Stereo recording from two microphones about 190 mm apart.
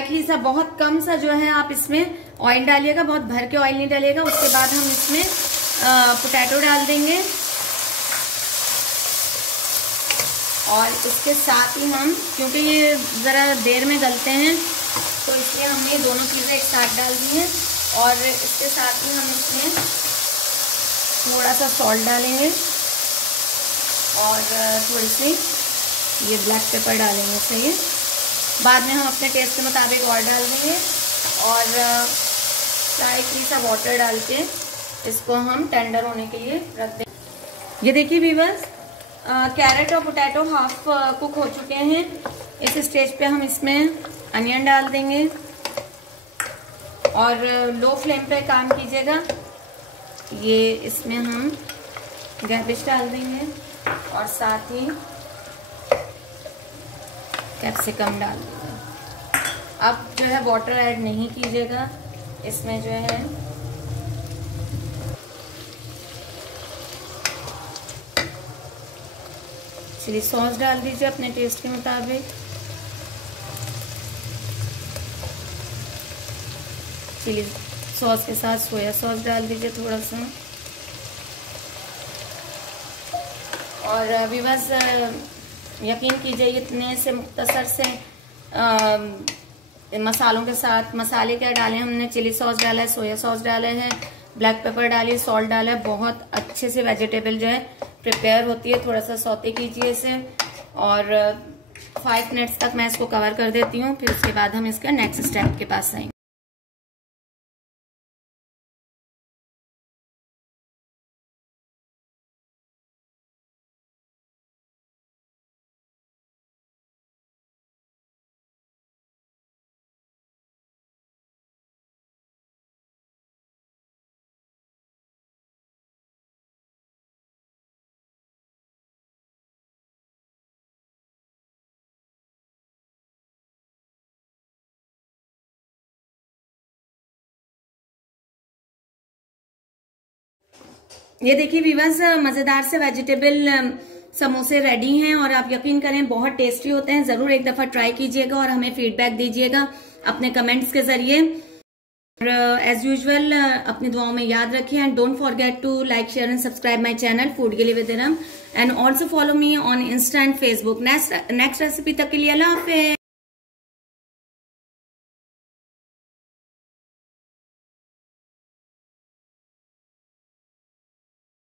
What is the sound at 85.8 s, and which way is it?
A woman's voice, 70° right (ahead or behind).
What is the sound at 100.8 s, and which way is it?
A woman's voice, 70° right (ahead or behind).